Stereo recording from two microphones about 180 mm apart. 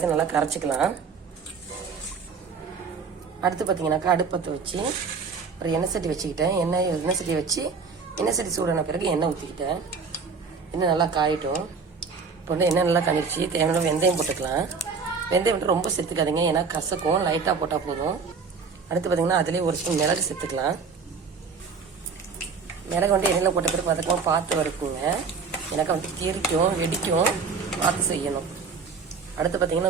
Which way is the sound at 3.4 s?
20° right (ahead or behind).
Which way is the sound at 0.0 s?
10° right (ahead or behind).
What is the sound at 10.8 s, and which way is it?
A woman's voice, 25° right (ahead or behind).